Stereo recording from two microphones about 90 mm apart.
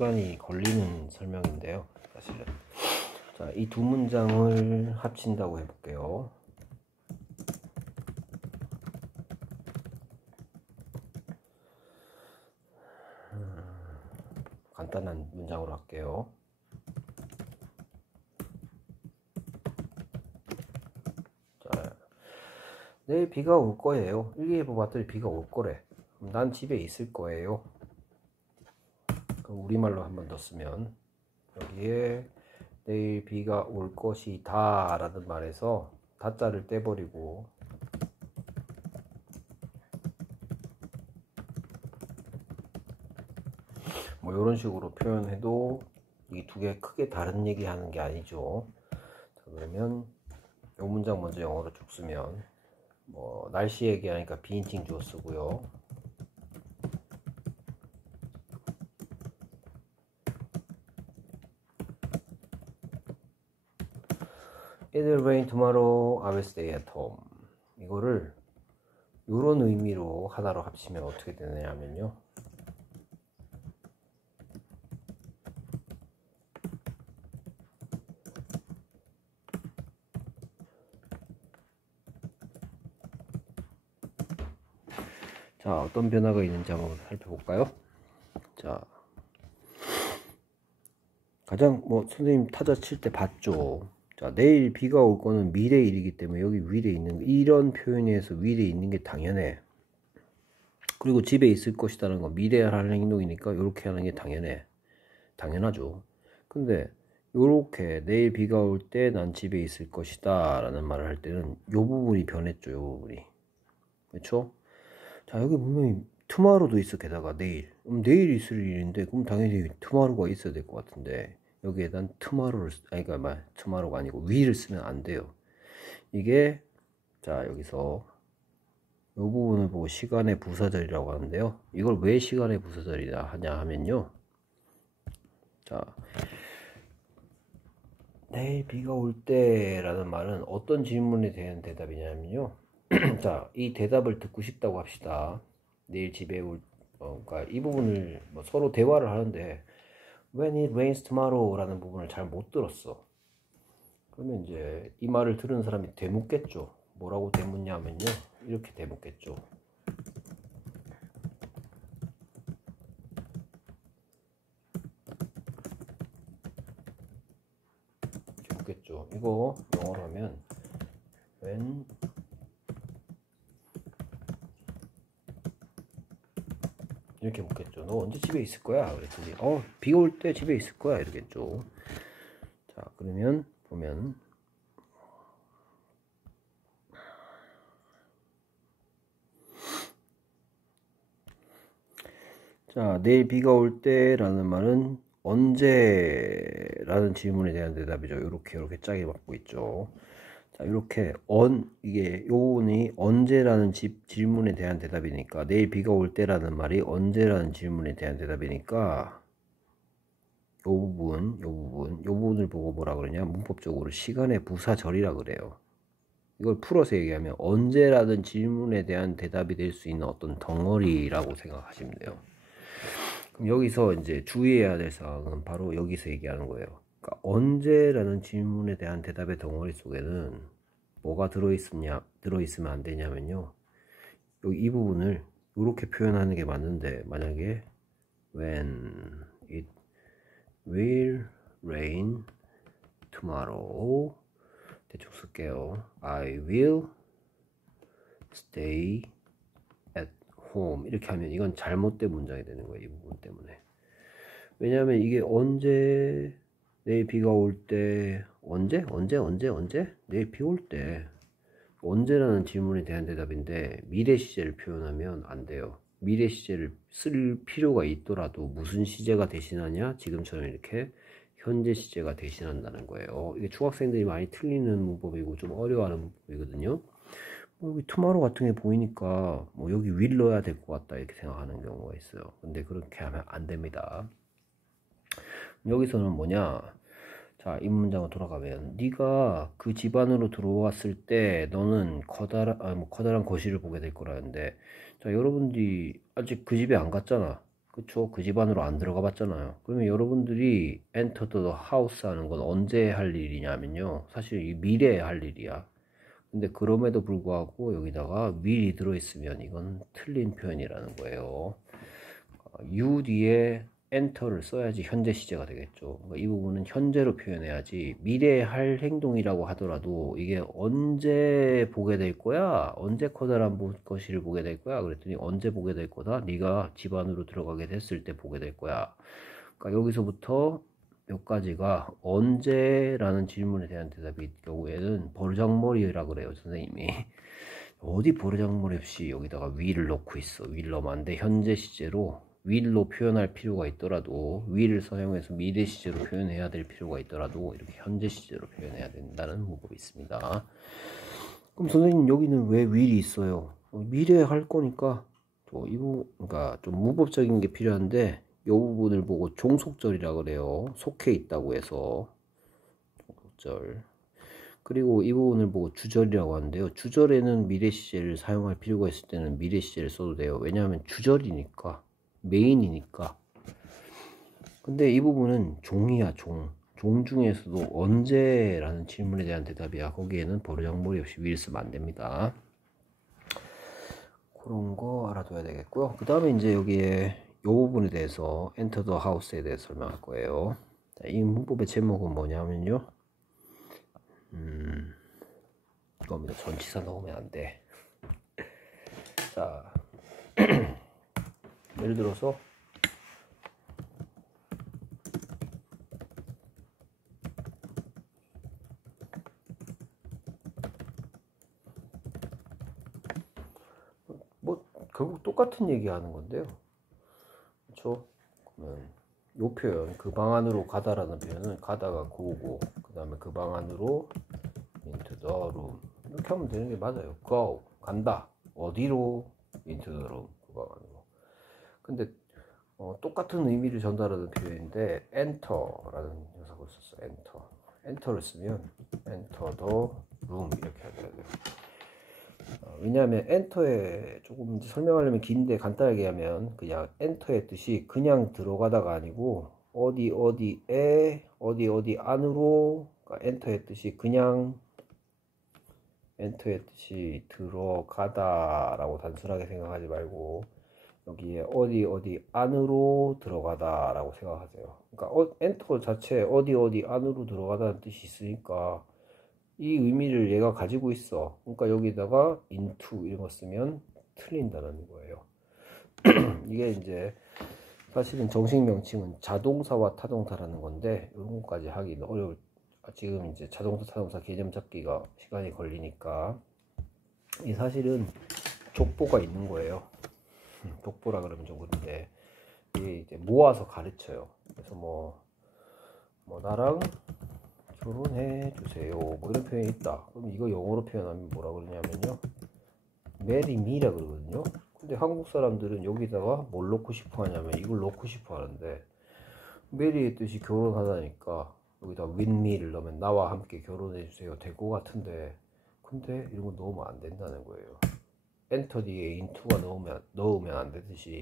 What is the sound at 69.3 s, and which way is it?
Speech, 20° right (ahead or behind).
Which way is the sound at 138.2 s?
25° right (ahead or behind).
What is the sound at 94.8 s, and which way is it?
Speech, 35° right (ahead or behind).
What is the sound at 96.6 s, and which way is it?
Speech, 35° right (ahead or behind).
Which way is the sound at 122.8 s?
20° right (ahead or behind).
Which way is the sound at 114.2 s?
Centre (ahead or behind).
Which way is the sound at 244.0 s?
10° right (ahead or behind).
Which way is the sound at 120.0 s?
20° right (ahead or behind).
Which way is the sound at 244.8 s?
20° right (ahead or behind).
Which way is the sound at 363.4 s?
Centre (ahead or behind).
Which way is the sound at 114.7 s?
15° right (ahead or behind).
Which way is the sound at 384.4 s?
5° right (ahead or behind).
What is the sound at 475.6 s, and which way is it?
Throat clearing, 25° right (ahead or behind).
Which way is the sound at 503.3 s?
25° right (ahead or behind).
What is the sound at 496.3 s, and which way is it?
Speech, 25° right (ahead or behind).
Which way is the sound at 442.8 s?
30° right (ahead or behind).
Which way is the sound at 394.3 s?
10° left (ahead or behind).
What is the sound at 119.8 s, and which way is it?
Speech, centre (ahead or behind).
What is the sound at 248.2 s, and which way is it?
Speech, 20° right (ahead or behind).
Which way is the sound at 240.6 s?
20° right (ahead or behind).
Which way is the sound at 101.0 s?
20° right (ahead or behind).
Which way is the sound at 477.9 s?
35° right (ahead or behind).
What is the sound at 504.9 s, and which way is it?
Speech, 25° right (ahead or behind).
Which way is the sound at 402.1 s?
25° right (ahead or behind).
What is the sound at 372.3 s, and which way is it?
Speech, 10° right (ahead or behind).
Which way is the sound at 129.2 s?
20° right (ahead or behind).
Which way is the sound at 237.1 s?
25° right (ahead or behind).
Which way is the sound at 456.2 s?
35° right (ahead or behind).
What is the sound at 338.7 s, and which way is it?
Speech, 5° right (ahead or behind).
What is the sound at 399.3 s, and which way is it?
Speech, 15° right (ahead or behind).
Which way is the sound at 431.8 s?
20° right (ahead or behind).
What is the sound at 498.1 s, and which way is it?
Speech, 20° right (ahead or behind).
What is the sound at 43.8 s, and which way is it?
Speech, 20° right (ahead or behind).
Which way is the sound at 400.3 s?
15° right (ahead or behind).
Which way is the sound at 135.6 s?
20° right (ahead or behind).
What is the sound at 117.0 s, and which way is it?
Speech, 25° right (ahead or behind).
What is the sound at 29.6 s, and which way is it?
Speech, 25° right (ahead or behind).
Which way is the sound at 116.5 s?
35° right (ahead or behind).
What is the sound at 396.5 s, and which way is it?
Speech, 5° right (ahead or behind).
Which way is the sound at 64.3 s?
20° right (ahead or behind).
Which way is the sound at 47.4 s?
20° right (ahead or behind).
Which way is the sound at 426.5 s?
20° right (ahead or behind).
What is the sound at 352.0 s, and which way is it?
Speech, 10° right (ahead or behind).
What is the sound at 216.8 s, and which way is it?
Speech, 15° right (ahead or behind).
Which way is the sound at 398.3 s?
25° right (ahead or behind).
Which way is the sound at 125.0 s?
10° right (ahead or behind).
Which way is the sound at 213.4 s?
20° right (ahead or behind).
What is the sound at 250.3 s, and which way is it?
Speech, 15° right (ahead or behind).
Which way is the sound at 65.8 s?
20° right (ahead or behind).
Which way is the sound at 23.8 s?
20° right (ahead or behind).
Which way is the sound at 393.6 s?
5° right (ahead or behind).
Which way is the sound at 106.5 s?
20° right (ahead or behind).